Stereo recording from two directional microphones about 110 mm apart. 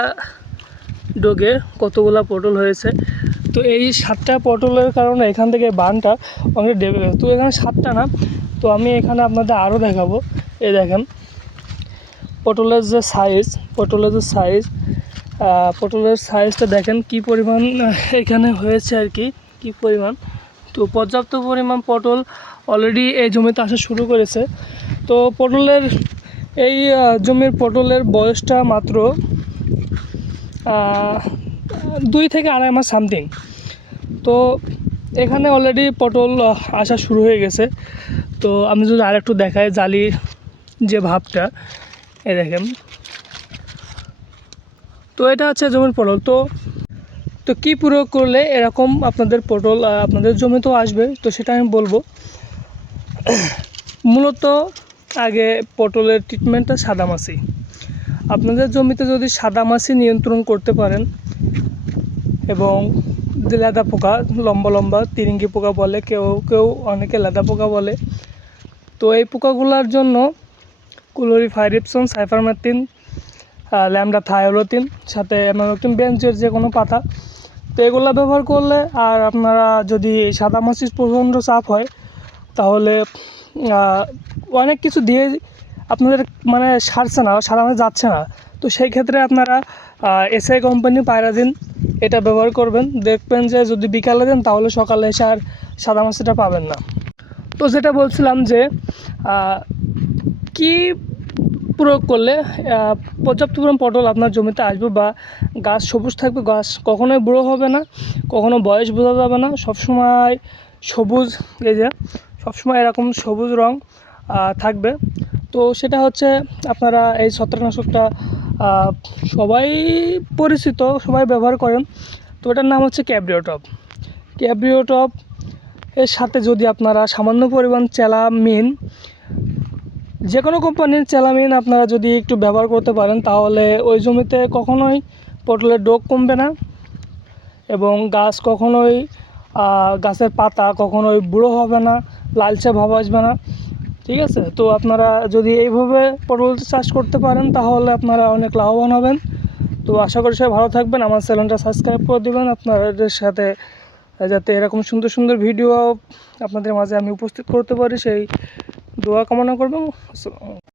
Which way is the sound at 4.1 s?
75° left (ahead or behind).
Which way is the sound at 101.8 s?
40° left (ahead or behind).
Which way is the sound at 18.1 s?
75° left (ahead or behind).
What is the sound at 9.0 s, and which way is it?
Speech, 60° left (ahead or behind).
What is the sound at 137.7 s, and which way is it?
A man's voice, 45° left (ahead or behind).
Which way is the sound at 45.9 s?
30° left (ahead or behind).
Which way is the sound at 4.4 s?
50° left (ahead or behind).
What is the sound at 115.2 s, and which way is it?
Speech, 40° left (ahead or behind).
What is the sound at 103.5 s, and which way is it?
Speech, 50° left (ahead or behind).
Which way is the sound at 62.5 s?
35° left (ahead or behind).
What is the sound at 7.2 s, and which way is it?
Speech, 45° left (ahead or behind).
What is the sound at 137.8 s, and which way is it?
Speech, 45° left (ahead or behind).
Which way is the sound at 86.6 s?
30° left (ahead or behind).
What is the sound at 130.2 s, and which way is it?
Speech, 40° left (ahead or behind).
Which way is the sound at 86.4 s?
45° left (ahead or behind).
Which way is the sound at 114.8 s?
25° left (ahead or behind).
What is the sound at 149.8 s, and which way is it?
Speech, 40° left (ahead or behind).